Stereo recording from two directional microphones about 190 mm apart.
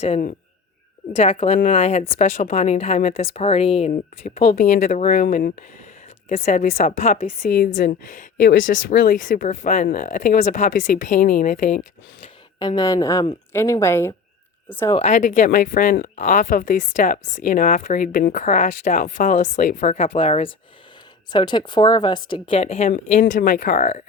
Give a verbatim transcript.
talked, and Jacqueline and I had special bonding time at this party, and she pulled me into the room, and like I said, we saw poppy seeds, and it was just really super fun. I think it was a poppy seed painting, I think. And then, um, anyway, so I had to get my friend off of these steps, you know, after he'd been crashed out, fall asleep for a couple hours. So it took four of us to get him into my car.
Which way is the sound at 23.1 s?
40° left (ahead or behind).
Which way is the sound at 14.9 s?
35° left (ahead or behind).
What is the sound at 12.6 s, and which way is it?
Speech, 20° left (ahead or behind).